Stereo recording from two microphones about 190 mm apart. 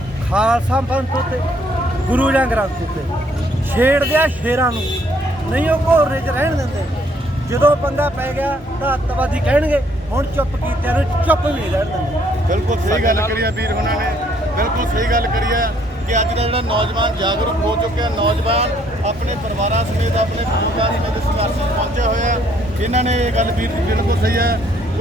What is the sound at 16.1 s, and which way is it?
Speech, 35° right (ahead or behind).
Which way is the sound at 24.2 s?
50° right (ahead or behind).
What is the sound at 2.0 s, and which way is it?
Speech, 10° right (ahead or behind).